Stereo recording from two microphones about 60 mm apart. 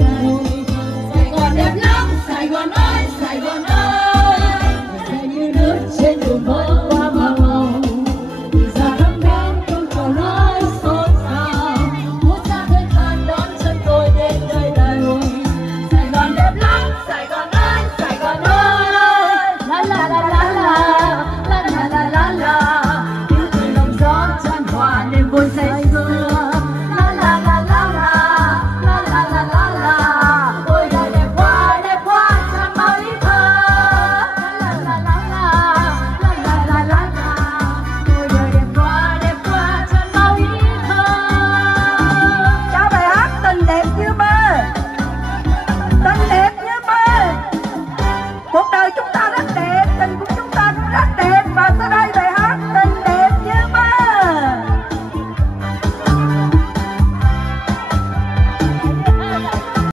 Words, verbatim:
Sài Gòn đẹp lắm, Sài Gòn ơi, Sài Gòn ơi. Sẽ như nước trên đường vỡ qua bờ màu. Từ già thăm đến tôi còn nói xôn xao. Muốn ra thế gian đón chân tôi đến nơi này. Sài Gòn đẹp lắm, Sài Gòn ơi, Sài Gòn ơi. La la la la la, la la la la la. Tiếng cười lòng gió chan hòa đêm vui say sưa. La la la la la, la la la la la. Ôi đời đẹp quá, đẹp quá chẳng bao ý thơ. La la la la la, la la la la la. Ôi đời đẹp quá, đẹp quá chẳng bao ý thơ. Cho bài hát Tình đẹp như mơ. Tình đẹp như mơ. Cuộc đời chúng ta rất đẹp, tình của chúng ta cũng rất đẹp. Và sau đây bài hát Tình đẹp như mơ.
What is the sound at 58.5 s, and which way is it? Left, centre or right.
Music, centre.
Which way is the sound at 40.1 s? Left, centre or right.
Centre.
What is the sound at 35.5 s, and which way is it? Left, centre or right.
Music, centre.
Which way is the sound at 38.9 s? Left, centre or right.
Centre.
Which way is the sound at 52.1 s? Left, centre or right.
Centre.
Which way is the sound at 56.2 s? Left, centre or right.
Centre.